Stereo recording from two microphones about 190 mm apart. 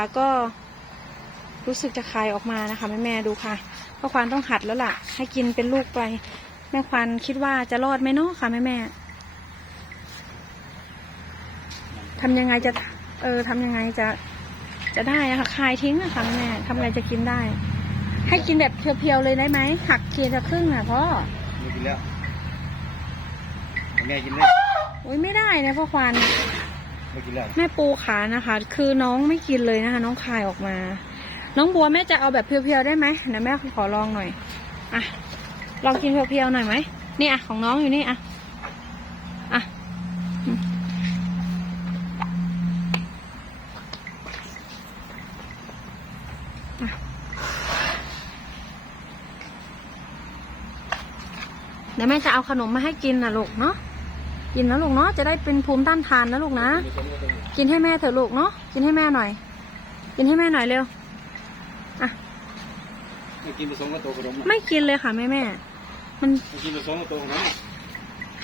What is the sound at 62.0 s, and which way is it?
Speech, 15° left (ahead or behind).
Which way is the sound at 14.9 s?
5° left (ahead or behind).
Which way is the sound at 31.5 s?
25° left (ahead or behind).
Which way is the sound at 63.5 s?
55° left (ahead or behind).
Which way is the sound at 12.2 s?
15° left (ahead or behind).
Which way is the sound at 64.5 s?
5° left (ahead or behind).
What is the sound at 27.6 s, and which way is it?
Speech, 10° left (ahead or behind).